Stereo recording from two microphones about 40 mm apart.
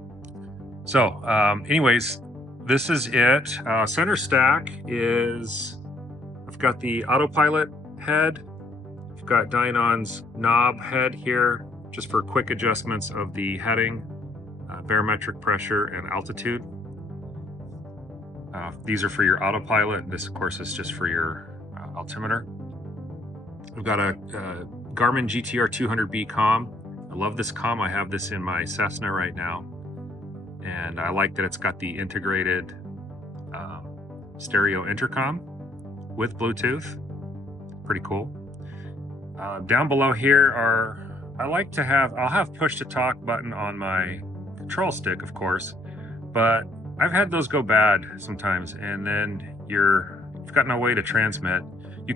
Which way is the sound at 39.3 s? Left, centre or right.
Right.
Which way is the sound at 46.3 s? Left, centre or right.
Right.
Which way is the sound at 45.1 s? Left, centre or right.
Right.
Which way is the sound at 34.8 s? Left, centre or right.
Right.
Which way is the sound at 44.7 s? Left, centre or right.
Right.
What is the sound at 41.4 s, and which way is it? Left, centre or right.
Speech, right.